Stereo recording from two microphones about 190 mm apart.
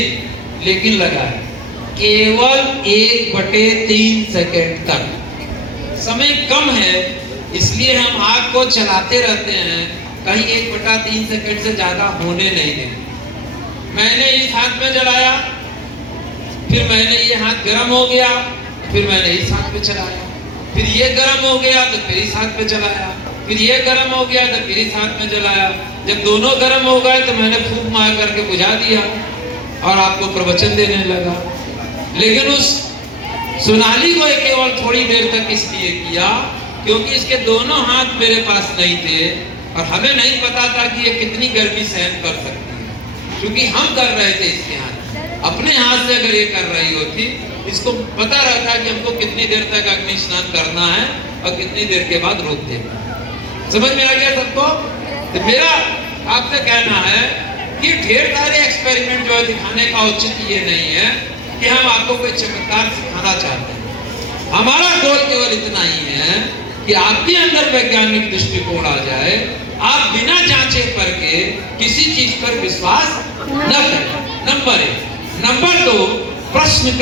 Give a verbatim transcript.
लेकिन लगाए केवल एक बटे तीन सेकेंड तक। समय कम है इसलिए हम आग को चलाते रहते हैं, कहीं एक बटा तीन सेकेंड से ज्यादा होने नहीं देंगे। मैंने इस हाथ में जलाया, फिर मैंने ये हाथ गर्म हो गया, फिर मैंने इस हाथ पे चलाया, फिर ये गर्म हो गया तो फिर इस हाथ पे चलाया, फिर ये गर्म हो गया तो फिर इस हाथ में जलाया। जब दोनों गर्म हो गए तो मैंने फूंक मार करके बुझा दिया और आपको प्रवचन देने लगा। लेकिन उस सोनाली को केवल थोड़ी देर तक इसलिए किया क्योंकि इसके दोनों हाथ मेरे पास नहीं थे और हमें नहीं पता था कि ये कितनी गर्मी सहन कर सकती है, क्योंकि हम कर रहे थे इसके हाथ। अपने हाथ से अगर ये कर रही होती, इसको पता रहता कि हमको कितनी देर तक अग्नि स्नान करना है और कितनी देर के बाद रोक देना। समझ में आ गया सबको? तो मेरा आपसे कहना है कि ढेर सारे एक्सपेरिमेंट जो है दिखाने का औचित्य ये नहीं है कि हम आपको कोई चमत्कार सिखाना चाहते हैं। हमारा गोल केवल इतना ही है कि आपके अंदर वैज्ञानिक दृष्टिकोण आ जाए, आप बिना जांचे परखे किसी चीज पर विश्वास न करें। नंबर एक। नंबर दो, प्रश्न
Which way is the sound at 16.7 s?
30° right (ahead or behind).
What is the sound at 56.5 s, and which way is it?
Speech, 25° right (ahead or behind).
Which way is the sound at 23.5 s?
25° right (ahead or behind).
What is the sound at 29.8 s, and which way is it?
A man's voice, 30° right (ahead or behind).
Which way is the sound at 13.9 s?
25° right (ahead or behind).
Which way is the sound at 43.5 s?
25° right (ahead or behind).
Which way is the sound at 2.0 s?
25° right (ahead or behind).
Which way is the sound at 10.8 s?
25° right (ahead or behind).